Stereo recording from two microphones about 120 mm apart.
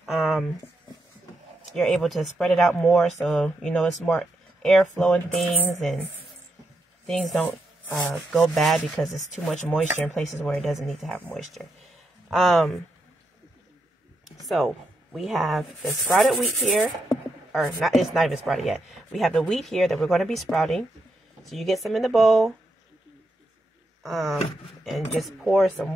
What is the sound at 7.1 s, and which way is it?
Speech, 5° left (ahead or behind).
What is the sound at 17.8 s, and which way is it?
Speech, centre (ahead or behind).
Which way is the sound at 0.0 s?
Centre (ahead or behind).